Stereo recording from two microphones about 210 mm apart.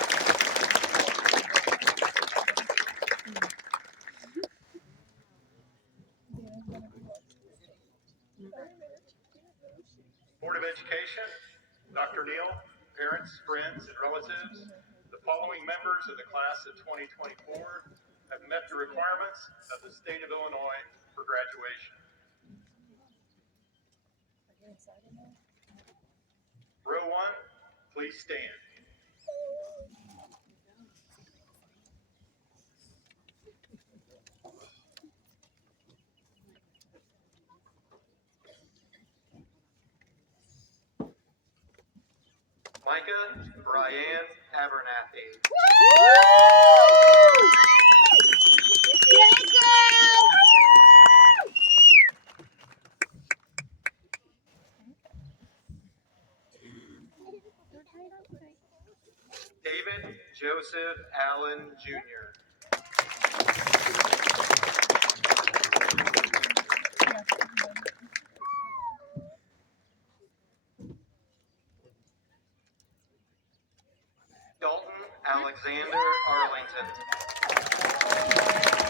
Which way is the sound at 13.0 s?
55° right (ahead or behind).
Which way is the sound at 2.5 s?
60° left (ahead or behind).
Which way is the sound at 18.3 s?
60° right (ahead or behind).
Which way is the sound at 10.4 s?
60° right (ahead or behind).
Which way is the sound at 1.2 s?
60° left (ahead or behind).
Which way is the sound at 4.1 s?
35° left (ahead or behind).